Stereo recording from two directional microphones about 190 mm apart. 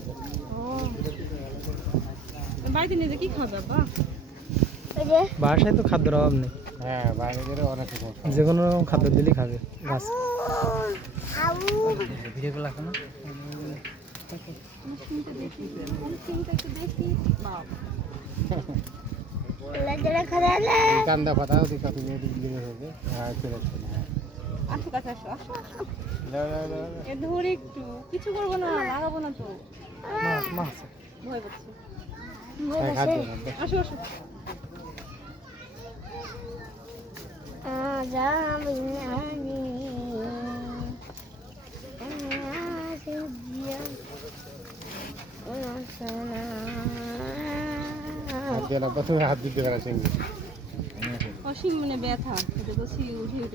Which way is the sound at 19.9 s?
Centre (ahead or behind).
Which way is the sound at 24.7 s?
5° right (ahead or behind).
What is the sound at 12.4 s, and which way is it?
Speech, 10° left (ahead or behind).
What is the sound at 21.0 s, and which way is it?
Speech, 25° right (ahead or behind).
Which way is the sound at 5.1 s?
5° right (ahead or behind).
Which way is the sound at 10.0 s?
10° left (ahead or behind).